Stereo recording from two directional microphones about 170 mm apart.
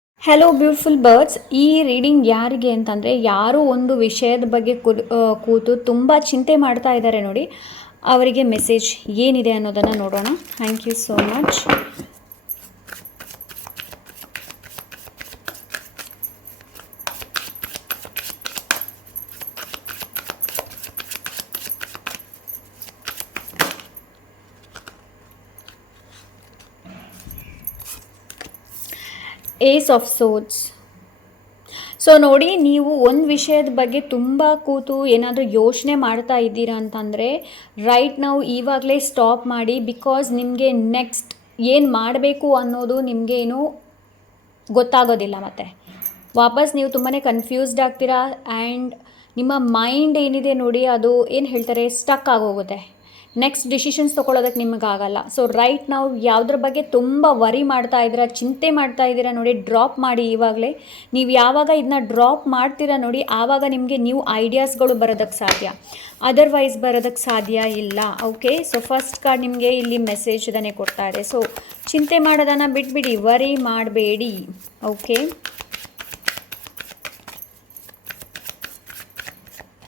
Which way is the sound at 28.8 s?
45° left (ahead or behind).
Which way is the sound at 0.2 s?
40° left (ahead or behind).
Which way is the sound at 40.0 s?
30° left (ahead or behind).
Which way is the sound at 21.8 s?
5° left (ahead or behind).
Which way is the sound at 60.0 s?
30° left (ahead or behind).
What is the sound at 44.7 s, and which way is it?
A woman's voice, 25° left (ahead or behind).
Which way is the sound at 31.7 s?
30° left (ahead or behind).